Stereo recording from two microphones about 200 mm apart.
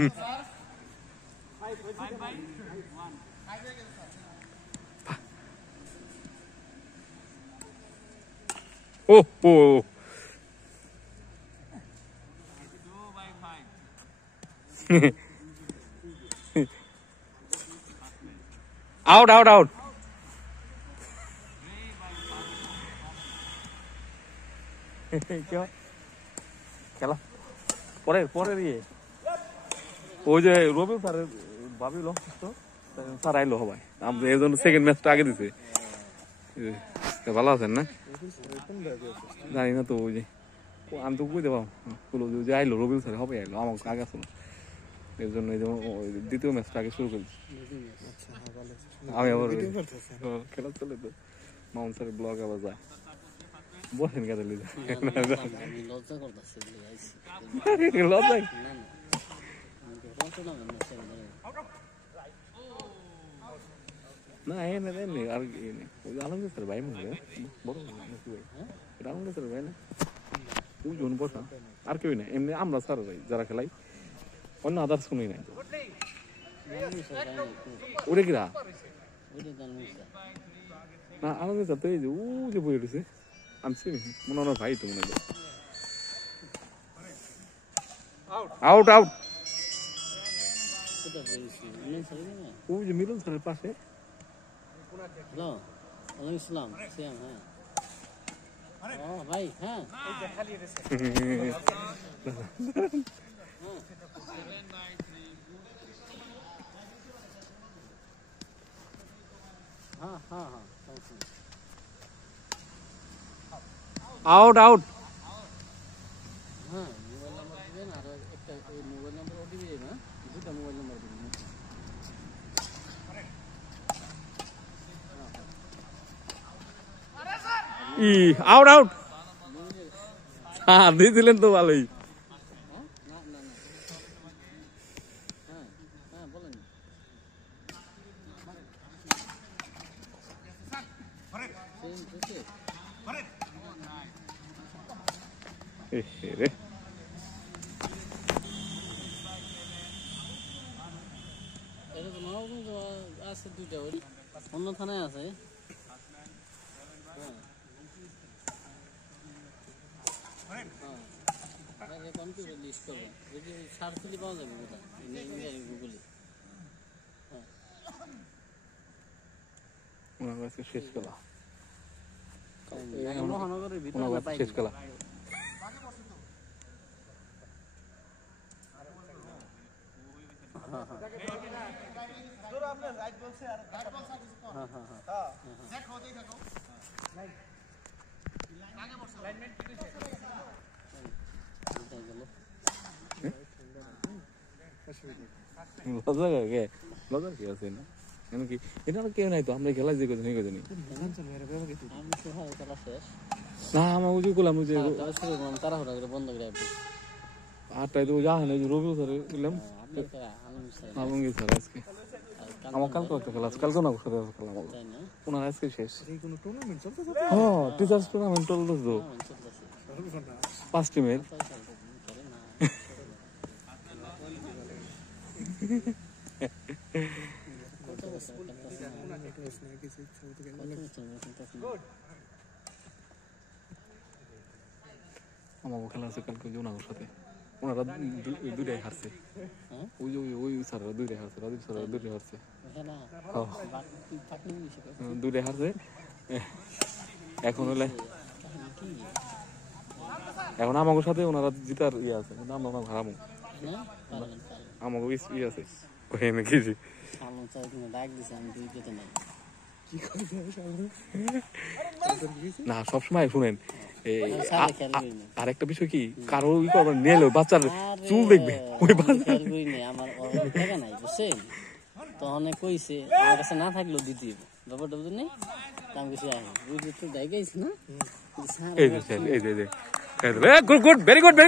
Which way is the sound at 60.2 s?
20° left (ahead or behind).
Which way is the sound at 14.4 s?
5° right (ahead or behind).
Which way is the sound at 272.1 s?
35° left (ahead or behind).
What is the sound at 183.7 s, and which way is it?
A man's voice, 20° left (ahead or behind).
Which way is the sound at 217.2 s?
20° left (ahead or behind).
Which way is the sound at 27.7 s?
Centre (ahead or behind).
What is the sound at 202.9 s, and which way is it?
Speech, 25° left (ahead or behind).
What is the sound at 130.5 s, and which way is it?
Speech, 25° right (ahead or behind).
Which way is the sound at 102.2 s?
Centre (ahead or behind).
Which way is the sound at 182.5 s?
5° right (ahead or behind).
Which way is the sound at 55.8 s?
30° left (ahead or behind).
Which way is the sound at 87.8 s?
15° left (ahead or behind).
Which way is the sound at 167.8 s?
20° left (ahead or behind).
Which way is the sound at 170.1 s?
10° left (ahead or behind).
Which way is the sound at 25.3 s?
10° left (ahead or behind).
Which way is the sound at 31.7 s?
15° left (ahead or behind).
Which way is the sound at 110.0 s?
10° left (ahead or behind).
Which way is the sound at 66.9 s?
10° right (ahead or behind).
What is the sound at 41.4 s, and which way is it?
Speech, 10° left (ahead or behind).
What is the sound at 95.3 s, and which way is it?
Speech, 35° left (ahead or behind).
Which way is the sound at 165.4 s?
35° left (ahead or behind).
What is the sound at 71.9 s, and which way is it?
Speech, 5° right (ahead or behind).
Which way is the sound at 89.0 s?
35° left (ahead or behind).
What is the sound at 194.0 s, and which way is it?
Basketball bounce, 20° right (ahead or behind).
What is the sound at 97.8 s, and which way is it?
Chop, 20° left (ahead or behind).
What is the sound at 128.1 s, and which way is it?
Speech, 5° right (ahead or behind).